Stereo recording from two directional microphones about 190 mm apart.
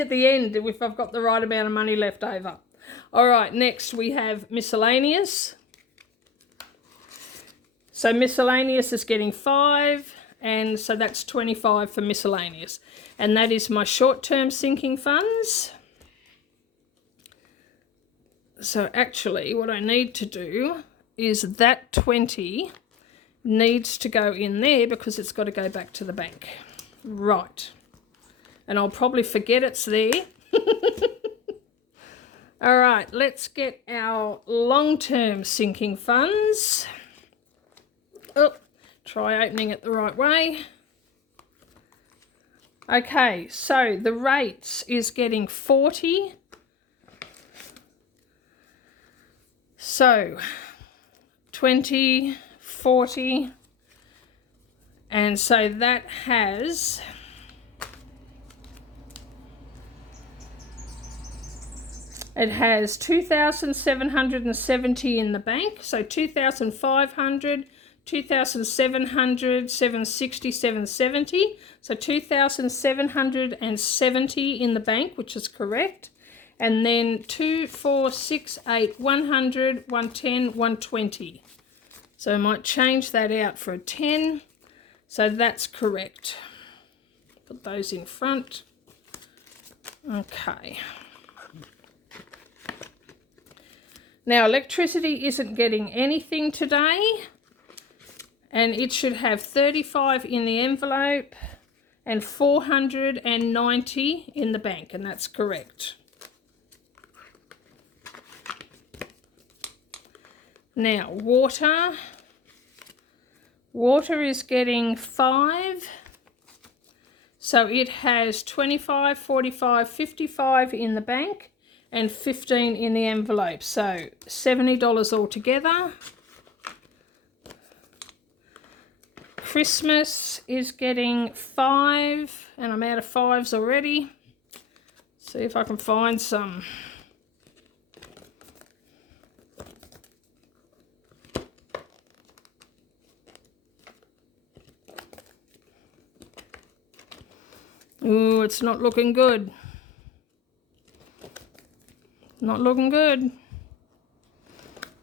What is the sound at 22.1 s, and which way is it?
Speech, 40° left (ahead or behind).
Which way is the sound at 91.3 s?
10° left (ahead or behind).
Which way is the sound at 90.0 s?
30° left (ahead or behind).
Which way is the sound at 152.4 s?
40° left (ahead or behind).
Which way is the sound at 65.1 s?
25° left (ahead or behind).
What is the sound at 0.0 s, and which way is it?
Speech, 10° left (ahead or behind).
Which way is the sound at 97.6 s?
10° left (ahead or behind).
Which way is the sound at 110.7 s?
40° left (ahead or behind).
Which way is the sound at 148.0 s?
40° left (ahead or behind).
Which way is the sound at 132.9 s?
45° left (ahead or behind).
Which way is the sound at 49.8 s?
45° left (ahead or behind).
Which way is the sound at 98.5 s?
25° left (ahead or behind).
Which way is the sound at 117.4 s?
25° left (ahead or behind).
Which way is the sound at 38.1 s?
40° left (ahead or behind).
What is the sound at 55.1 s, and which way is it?
A woman's voice, 30° left (ahead or behind).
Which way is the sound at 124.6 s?
20° left (ahead or behind).